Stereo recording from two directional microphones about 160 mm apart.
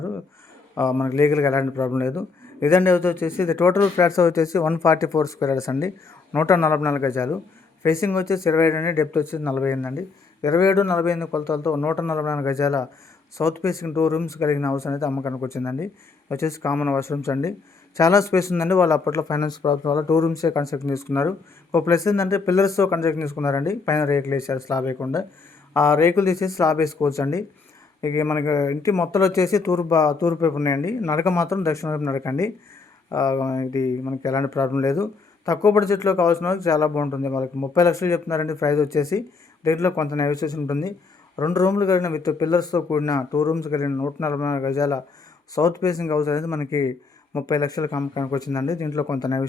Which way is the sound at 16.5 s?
20° left (ahead or behind).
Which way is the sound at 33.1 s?
25° left (ahead or behind).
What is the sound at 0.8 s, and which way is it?
A man's voice, 20° left (ahead or behind).